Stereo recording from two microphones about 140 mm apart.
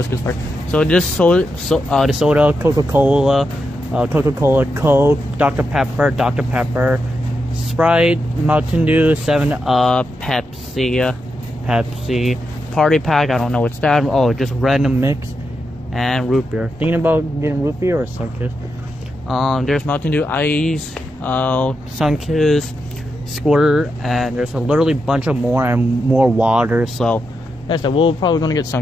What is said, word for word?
So this so, so uh, the soda, Coca-Cola, uh, Coca-Cola, Coke, Doctor Pepper, Doctor Pepper, Sprite, Mountain Dew, seven up, Pepsi, Pepsi, Party Pack. I don't know what's that. Oh, just random mix, and root beer. Thinking about getting root beer or Sunkist. Um, there's Mountain Dew Ice, uh, Sunkist, Squirt, and there's a literally bunch of more and more water. So that's that. We're probably gonna get Sunkist.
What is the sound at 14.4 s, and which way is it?
Speech, centre (ahead or behind).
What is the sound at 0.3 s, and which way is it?
Speech, 10° left (ahead or behind).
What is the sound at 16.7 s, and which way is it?
Speech, 10° right (ahead or behind).